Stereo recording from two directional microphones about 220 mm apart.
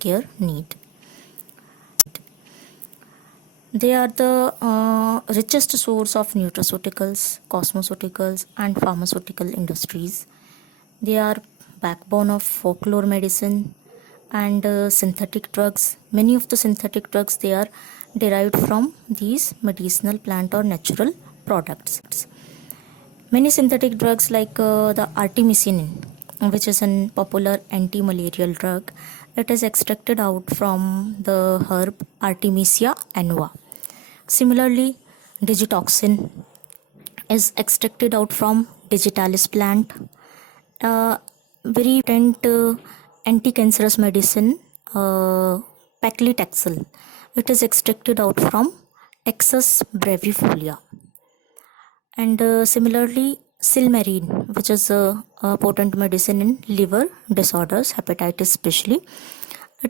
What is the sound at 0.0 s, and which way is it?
Speech, 45° right (ahead or behind).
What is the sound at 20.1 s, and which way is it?
A woman's voice, 45° right (ahead or behind).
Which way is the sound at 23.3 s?
45° right (ahead or behind).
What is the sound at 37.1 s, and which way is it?
A woman's voice, 45° right (ahead or behind).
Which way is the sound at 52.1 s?
45° right (ahead or behind).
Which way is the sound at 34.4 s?
45° right (ahead or behind).